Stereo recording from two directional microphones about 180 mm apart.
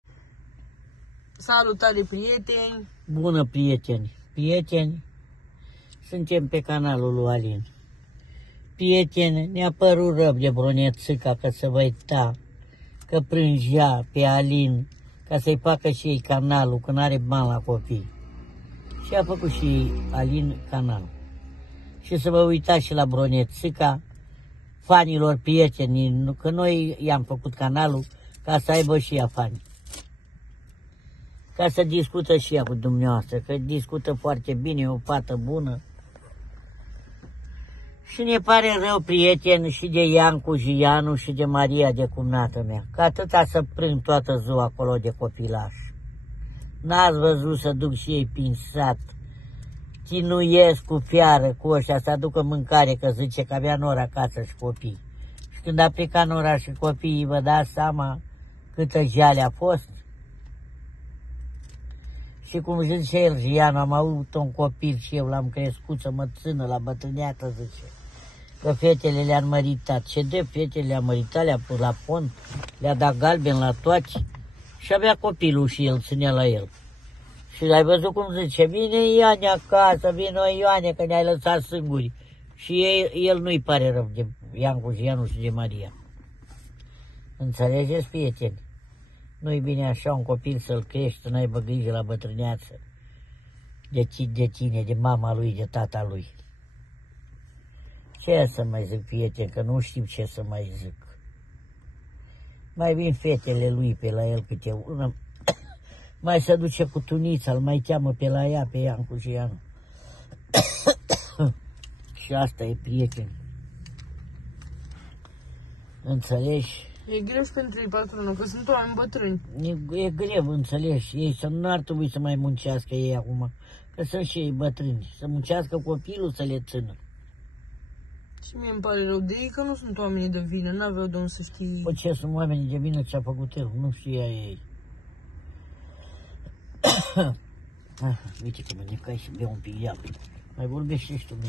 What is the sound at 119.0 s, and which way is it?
A woman's voice, 20° left (ahead or behind).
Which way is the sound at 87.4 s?
10° right (ahead or behind).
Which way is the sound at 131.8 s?
10° right (ahead or behind).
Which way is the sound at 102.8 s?
15° right (ahead or behind).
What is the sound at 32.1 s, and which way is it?
A man's voice, 10° right (ahead or behind).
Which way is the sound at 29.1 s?
15° right (ahead or behind).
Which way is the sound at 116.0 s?
10° right (ahead or behind).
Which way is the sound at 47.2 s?
15° right (ahead or behind).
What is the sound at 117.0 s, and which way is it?
A woman's voice, 25° left (ahead or behind).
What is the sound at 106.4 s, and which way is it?
Speech, 10° right (ahead or behind).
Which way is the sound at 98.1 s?
10° right (ahead or behind).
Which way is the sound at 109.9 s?
15° right (ahead or behind).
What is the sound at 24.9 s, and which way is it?
A man's voice, 15° right (ahead or behind).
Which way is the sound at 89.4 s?
10° right (ahead or behind).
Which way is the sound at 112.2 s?
10° right (ahead or behind).